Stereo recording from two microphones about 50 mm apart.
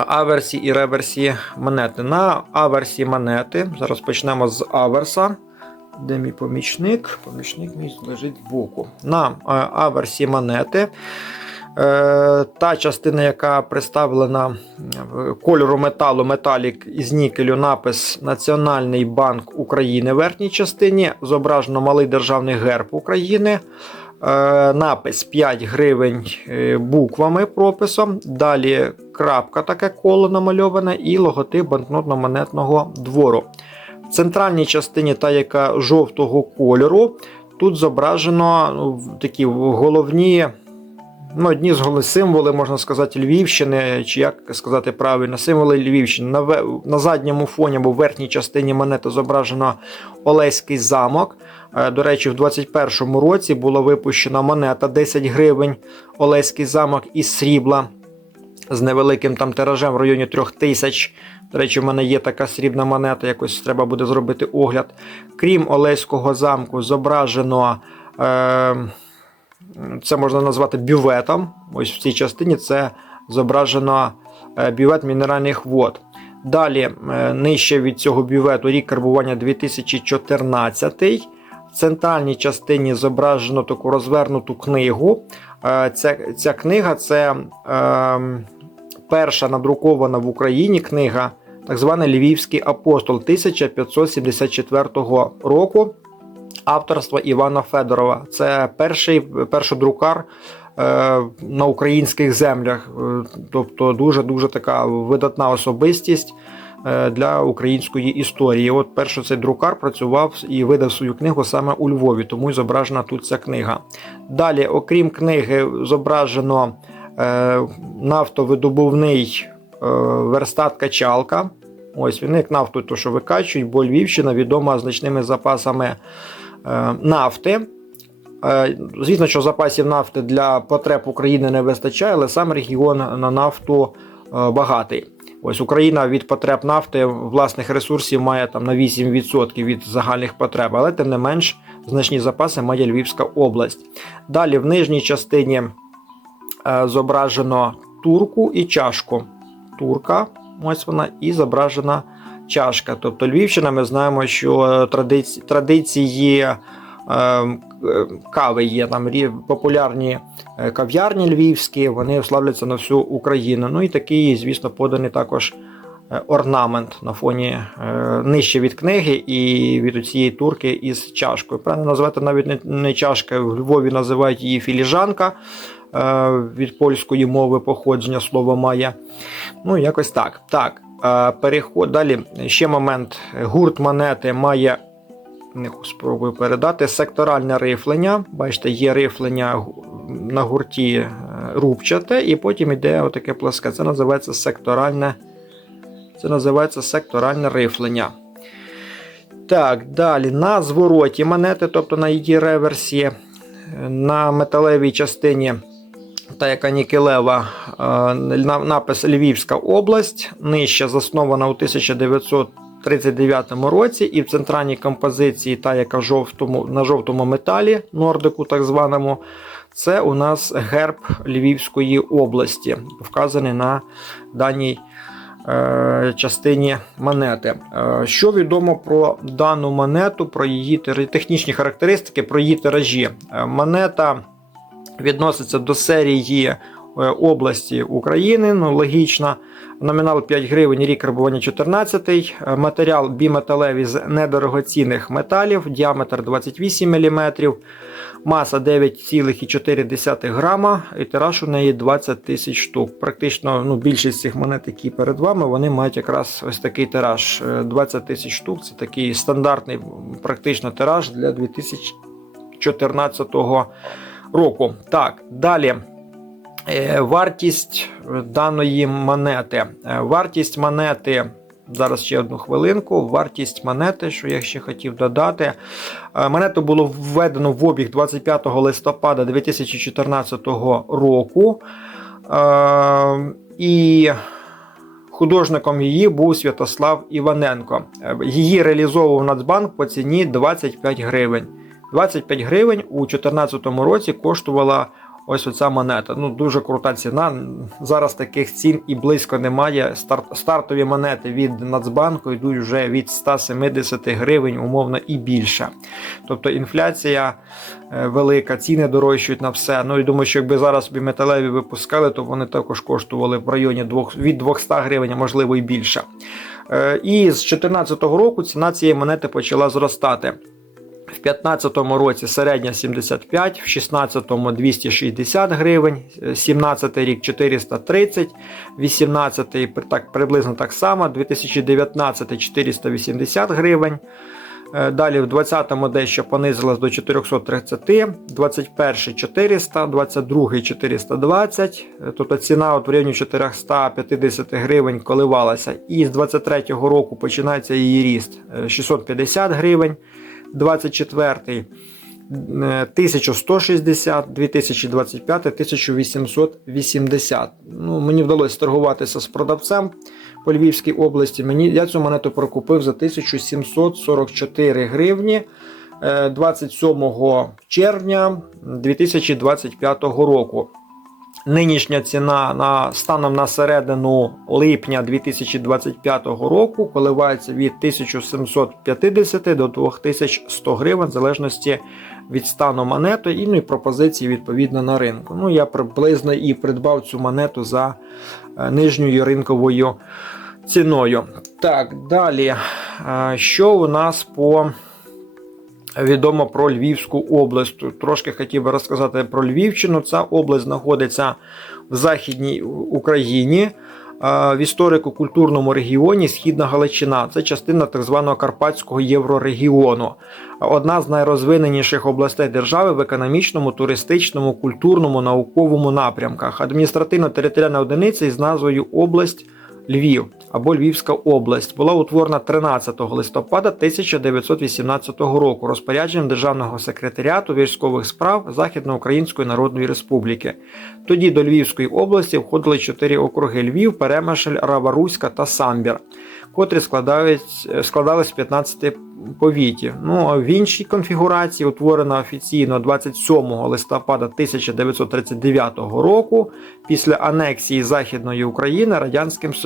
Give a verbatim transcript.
аверсі і реверсі монети. На аверсі монети, зараз почнемо з аверса. Де мій помічник? Помічник мій лежить збоку. На аверсі монети. Та частина, яка представлена кольору металу, металік із нікелю, напис Національний банк України в верхній частині, зображено малий державний герб України, напис п'ять гривень буквами, прописом, далі крапка, таке коло намальоване і логотип банкнотно-монетного двору. В центральній частині, та яка жовтого кольору, тут зображено ну, такі головні, ну, одні з символи, можна сказати, Львівщини, чи як сказати правильно, символи Львівщини. На, на задньому фоні або в верхній частині монети зображено Олеський замок. До речі, в двадцять першому році була випущена монета десять гривень Олеський замок із срібла з невеликим там тиражем в районі трьох тисяч. До речі, в мене є така срібна монета, якось треба буде зробити огляд. Крім Олеського замку зображено, е, це можна назвати бюветом. Ось в цій частині це зображено е, бювет мінеральних вод. Далі, е, нижче від цього бювету рік карбування дві тисячі чотирнадцятий. В центральній частині зображено таку розвернуту книгу. Е, ця, ця книга – це е, перша надрукована в Україні книга, так званий Львівський апостол тисяча п'ятсот сімдесят четвертого року, авторства Івана Федорова. Це перший першодрукар е, на українських землях, тобто дуже-дуже така видатна особистість е, для української історії. От перший цей друкар працював і видав свою книгу саме у Львові, тому і зображена тут ця книга. Далі, окрім книги, зображено е, нафтовидобувний верстат-качалка. Ось він як нафту, то що викачують, бо Львівщина відома значними запасами е, нафти. Е, звісно, що запасів нафти для потреб України не вистачає, але сам регіон на нафту е, багатий. Ось Україна від потреб нафти власних ресурсів має там на вісім відсотків від загальних потреб, але тим не менш значні запаси має Львівська область. Далі в нижній частині е, зображено турку і чашку. Турка, ось вона, і зображена чашка. Тобто Львівщина, ми знаємо, що традиції, традиції е, кави є, там популярні кав'ярні львівські, вони славляться на всю Україну. Ну і такий, звісно, поданий також орнамент на фоні е, нижче від книги і від цієї турки із чашкою. Правильно назвати навіть не, не чашка, в Львові називають її філіжанка. Від польської мови походження слово має. Ну, якось так. Так, переход. Далі ще момент. Гурт монети має, спробую передати, секторальне рифлення. Бачите, є рифлення на гурті рубчате, і потім йде отаке пласке. Це називається секторальне, це називається секторальне рифлення. Так, далі на звороті монети, тобто на її реверсі, на металевій частині, та яка нікелева, напис Львівська область, нижче заснована у тисяча дев'ятсот тридцять дев'ятому році, і в центральній композиції, та яка жовтому, на жовтому металі, нордику так званому, це у нас герб Львівської області, вказаний на даній е, частині монети. Е, що відомо про дану монету, про її технічні характеристики, про її тиражі? Е, монета відноситься до серії області України, ну логічно. Номінал п'ять гривень, рік карбування чотирнадцятий, матеріал біметалевий з недорогоцінних металів, діаметр двадцять вісім міліметрів, маса дев'ять цілих чотири десятих грама і тираж у неї двадцять тисяч штук. Практично ну, більшість цих монет, які перед вами, вони мають якраз ось такий тираж двадцять тисяч штук. Це такий стандартний практично тираж для дві тисячі чотирнадцятого року. Так, далі. Вартість даної монети. Вартість монети, зараз ще одну хвилинку, вартість монети, що я ще хотів додати. Монету було введено в обіг двадцять п'ятого листопада дві тисячі чотирнадцятого року. І художником її був Святослав Іваненко. Її реалізовував Нацбанк по ціні двадцять п'ять гривень. двадцять п'ять гривень у дві тисячі чотирнадцятому році коштувала ось оця монета. Ну, дуже крута ціна. Зараз таких цін і близько немає. Старт, стартові монети від Нацбанку йдуть вже від ста сімдесяти гривень, умовно, і більше. Тобто інфляція е, велика, ціни дорожчають на все. Ну, і думаю, що якби зараз біметалеві випускали, то вони також коштували в районі двох, від двохсот гривень, а можливо і більше. Е, і з дві тисячі чотирнадцятого року ціна цієї монети почала зростати. В дві тисячі п'ятнадцятому році середня сімдесят п'ять, в дві тисячі шістнадцятому двісті шістдесят гривень, сімнадцятий рік чотириста тридцять, вісімнадцятий так, приблизно так само, дві тисячі дев'ятнадцятий чотириста вісімдесят гривень. Далі в двадцятому дещо понизилось до чотирьохсот тридцяти, двадцять перший чотириста, двадцять другий чотириста двадцять, тобто ціна от в районі чотириста п'ятдесят гривень коливалася. І з двадцять третього року починається її ріст, шістсот п'ятдесят гривень. двадцять четвертий тисяча сто шістдесят, дві тисячі двадцять п'ятий тисяча вісімсот вісімдесят. Ну, мені вдалося торгуватися з продавцем по Львівській області. Мені, я цю монету прокупив за тисячу сімсот сорок чотири гривні двадцять сьомого червня дві тисячі двадцять п'ятого року. Нинішня ціна на, станом на середину липня дві тисячі двадцять п'ятого року коливається від тисячі сімсот п'ятдесят до двох тисяч ста гривень, в залежності від стану монети і, ну, і пропозиції відповідно на ринку. Ну, я приблизно і придбав цю монету за нижньою ринковою ціною. Так, далі, що у нас по... відомо про Львівську область. Трошки хотів би розказати про Львівщину. Ця область знаходиться в Західній Україні, в історико-культурному регіоні Східна Галичина. Це частина так званого Карпатського єврорегіону. Одна з найрозвиненіших областей держави в економічному, туристичному, культурному, науковому напрямках. Адміністративно-територіальна одиниця із назвою область Львів або Львівська область була утворена тринадцятого листопада тисяча дев'ятсот вісімнадцятого року розпорядженням Державного секретаріату військових справ Західноукраїнської Народної Республіки. Тоді до Львівської області входили чотири округи: Львів, Перемишль, Рава-Руська та Самбір, котрі складались з п'ятнадцяти повітів. Ну, а в іншій конфігурації, утворена офіційно двадцять сьомого листопада тисяча дев'ятсот тридцять дев'ятого року, після анексії Західної України Радянським Союзом.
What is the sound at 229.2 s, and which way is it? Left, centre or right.
Speech, right.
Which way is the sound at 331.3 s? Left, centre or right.
Right.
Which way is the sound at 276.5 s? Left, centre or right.
Right.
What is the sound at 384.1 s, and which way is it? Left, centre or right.
Speech, right.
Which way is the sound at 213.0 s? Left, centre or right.
Right.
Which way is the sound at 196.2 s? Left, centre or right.
Centre.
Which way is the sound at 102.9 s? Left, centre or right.
Right.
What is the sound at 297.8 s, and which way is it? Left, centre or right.
Speech, right.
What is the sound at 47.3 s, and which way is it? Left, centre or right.
Speech, centre.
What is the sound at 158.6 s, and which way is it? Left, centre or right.
Speech, right.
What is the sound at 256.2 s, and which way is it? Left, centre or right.
Speech, right.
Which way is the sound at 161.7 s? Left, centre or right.
Right.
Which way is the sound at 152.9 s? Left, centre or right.
Centre.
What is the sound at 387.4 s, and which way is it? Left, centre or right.
Speech, right.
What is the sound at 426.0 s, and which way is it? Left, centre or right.
Speech, right.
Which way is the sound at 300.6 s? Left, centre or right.
Right.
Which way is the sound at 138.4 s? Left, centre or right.
Centre.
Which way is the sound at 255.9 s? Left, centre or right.
Right.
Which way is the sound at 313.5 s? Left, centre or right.
Right.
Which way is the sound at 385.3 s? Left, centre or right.
Right.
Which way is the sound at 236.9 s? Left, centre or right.
Centre.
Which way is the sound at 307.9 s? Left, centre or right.
Right.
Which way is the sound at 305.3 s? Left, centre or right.
Right.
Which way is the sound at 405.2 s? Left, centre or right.
Right.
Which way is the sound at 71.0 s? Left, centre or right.
Centre.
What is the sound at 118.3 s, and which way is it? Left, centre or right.
Speech, right.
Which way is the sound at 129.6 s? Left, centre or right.
Right.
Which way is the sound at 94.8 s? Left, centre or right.
Right.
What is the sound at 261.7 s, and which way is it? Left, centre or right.
Speech, right.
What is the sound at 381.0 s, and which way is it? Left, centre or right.
Speech, right.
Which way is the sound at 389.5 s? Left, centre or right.
Right.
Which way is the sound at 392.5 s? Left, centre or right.
Right.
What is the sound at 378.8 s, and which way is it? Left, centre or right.
Speech, right.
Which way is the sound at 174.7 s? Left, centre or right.
Centre.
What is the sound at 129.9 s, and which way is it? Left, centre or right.
Speech, right.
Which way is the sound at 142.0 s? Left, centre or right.
Centre.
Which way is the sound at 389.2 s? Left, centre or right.
Right.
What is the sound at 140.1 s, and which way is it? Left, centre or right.
Speech, centre.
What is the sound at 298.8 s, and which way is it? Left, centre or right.
Speech, right.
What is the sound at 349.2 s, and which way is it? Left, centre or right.
Speech, right.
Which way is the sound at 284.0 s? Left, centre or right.
Right.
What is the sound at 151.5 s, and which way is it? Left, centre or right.
Speech, right.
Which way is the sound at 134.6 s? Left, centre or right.
Right.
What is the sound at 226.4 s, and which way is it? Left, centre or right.
Speech, centre.